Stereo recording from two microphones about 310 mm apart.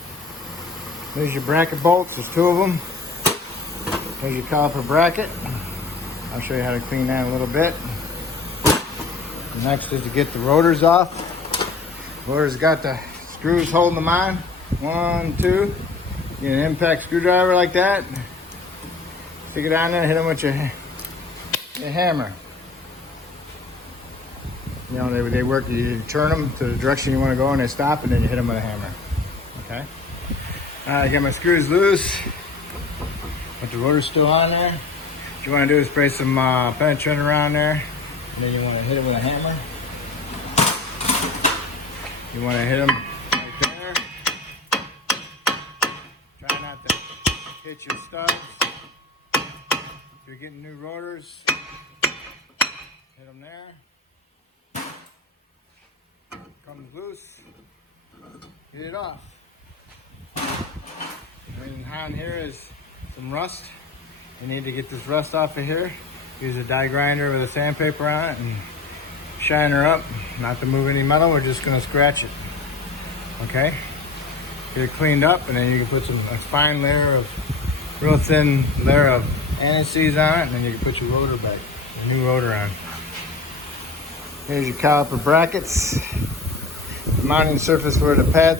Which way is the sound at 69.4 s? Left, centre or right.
Centre.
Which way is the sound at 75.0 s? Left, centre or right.
Centre.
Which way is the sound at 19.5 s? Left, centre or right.
Centre.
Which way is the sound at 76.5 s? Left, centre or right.
Centre.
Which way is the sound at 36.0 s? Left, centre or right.
Centre.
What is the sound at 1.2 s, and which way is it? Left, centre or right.
Speech, centre.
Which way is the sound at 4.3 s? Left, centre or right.
Centre.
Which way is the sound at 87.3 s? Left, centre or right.
Centre.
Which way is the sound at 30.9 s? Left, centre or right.
Centre.